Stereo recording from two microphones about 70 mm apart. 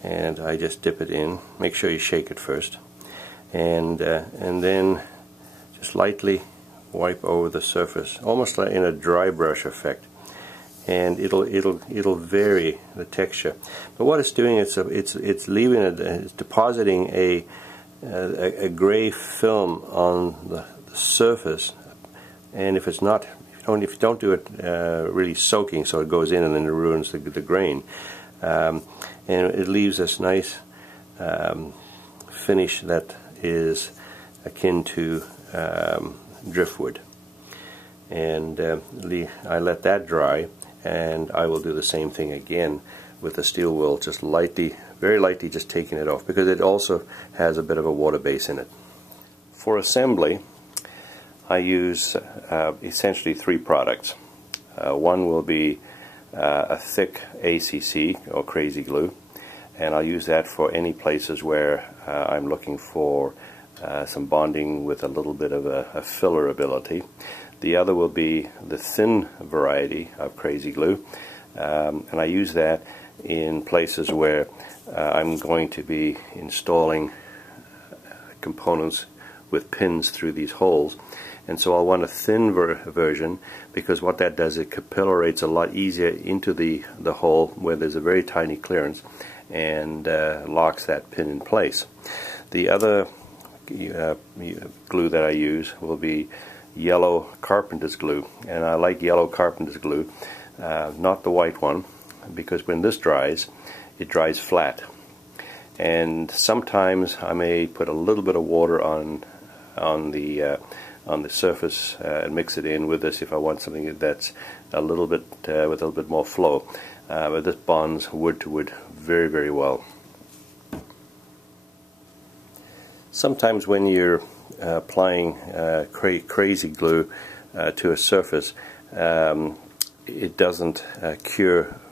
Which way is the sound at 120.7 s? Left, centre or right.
Centre.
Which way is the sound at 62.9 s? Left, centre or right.
Left.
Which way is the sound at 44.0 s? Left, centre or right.
Right.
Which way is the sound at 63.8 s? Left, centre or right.
Left.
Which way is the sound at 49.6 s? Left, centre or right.
Left.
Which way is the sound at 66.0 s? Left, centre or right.
Left.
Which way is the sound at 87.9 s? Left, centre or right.
Left.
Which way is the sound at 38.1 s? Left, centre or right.
Right.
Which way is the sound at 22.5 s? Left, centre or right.
Right.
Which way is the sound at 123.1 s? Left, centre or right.
Left.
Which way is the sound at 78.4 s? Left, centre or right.
Left.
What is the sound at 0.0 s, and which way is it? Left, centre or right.
Speech, right.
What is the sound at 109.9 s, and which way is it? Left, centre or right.
Speech, left.